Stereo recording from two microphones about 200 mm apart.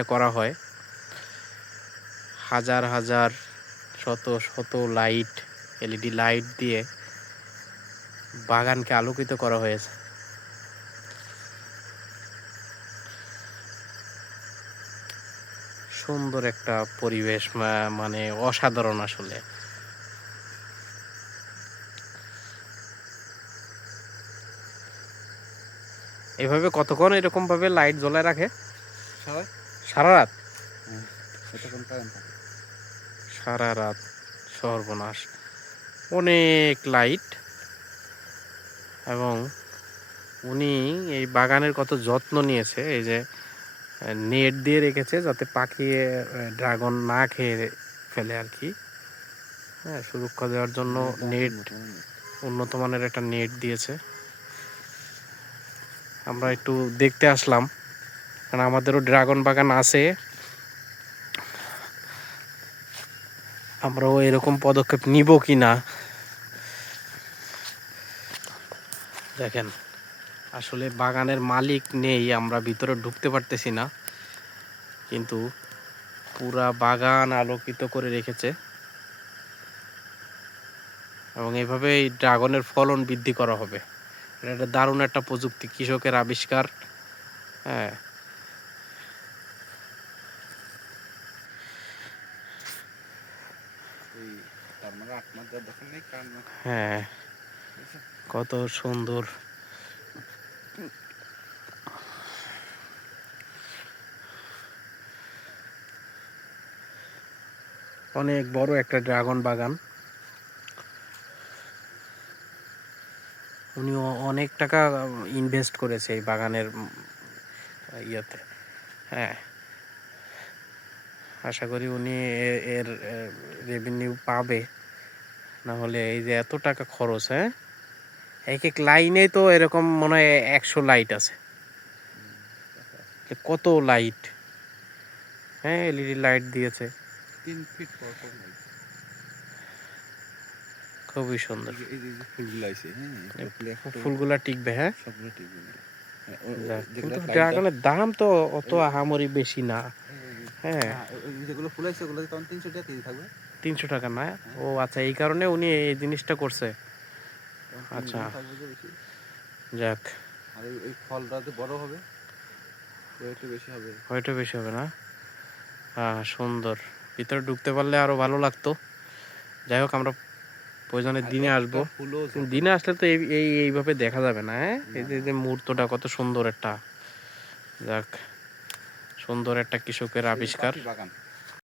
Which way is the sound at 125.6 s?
5° right (ahead or behind).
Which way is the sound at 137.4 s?
65° right (ahead or behind).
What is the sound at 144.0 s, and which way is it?
Speech, centre (ahead or behind).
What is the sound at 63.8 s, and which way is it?
Speech, 10° right (ahead or behind).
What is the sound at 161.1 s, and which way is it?
Speech, 20° right (ahead or behind).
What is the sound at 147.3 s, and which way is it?
Speech, 5° right (ahead or behind).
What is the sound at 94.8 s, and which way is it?
Speech, 45° right (ahead or behind).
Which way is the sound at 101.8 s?
20° right (ahead or behind).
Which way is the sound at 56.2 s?
5° left (ahead or behind).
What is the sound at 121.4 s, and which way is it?
Speech, centre (ahead or behind).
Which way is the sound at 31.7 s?
50° left (ahead or behind).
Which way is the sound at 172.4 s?
Centre (ahead or behind).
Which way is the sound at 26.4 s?
5° left (ahead or behind).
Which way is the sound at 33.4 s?
5° left (ahead or behind).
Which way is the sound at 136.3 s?
10° right (ahead or behind).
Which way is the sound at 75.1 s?
5° right (ahead or behind).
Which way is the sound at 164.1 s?
5° right (ahead or behind).